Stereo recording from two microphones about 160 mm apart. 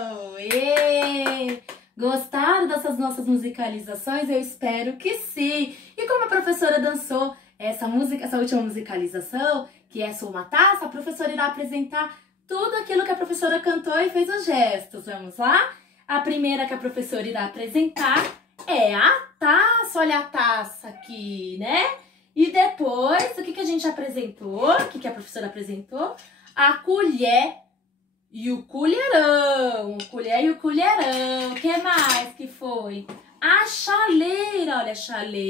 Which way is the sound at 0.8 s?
15° right (ahead or behind).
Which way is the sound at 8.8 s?
20° right (ahead or behind).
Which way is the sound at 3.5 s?
20° right (ahead or behind).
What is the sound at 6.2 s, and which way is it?
A woman's voice, 20° right (ahead or behind).